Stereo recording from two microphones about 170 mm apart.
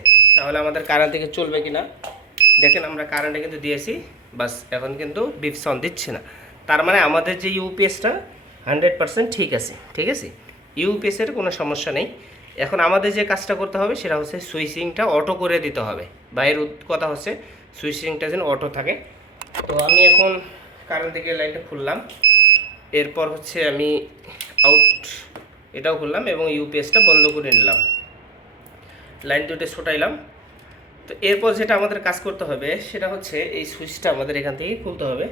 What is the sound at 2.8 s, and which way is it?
Speech, 5° left (ahead or behind).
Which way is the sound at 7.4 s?
15° right (ahead or behind).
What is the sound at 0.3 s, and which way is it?
Speech, 5° right (ahead or behind).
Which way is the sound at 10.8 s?
5° left (ahead or behind).